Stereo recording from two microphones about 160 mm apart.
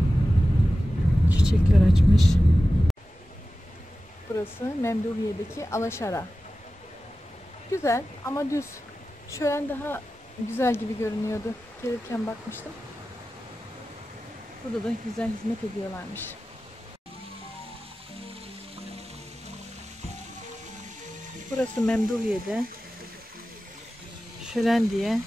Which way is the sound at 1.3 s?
5° right (ahead or behind).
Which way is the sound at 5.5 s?
20° left (ahead or behind).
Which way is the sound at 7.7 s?
20° left (ahead or behind).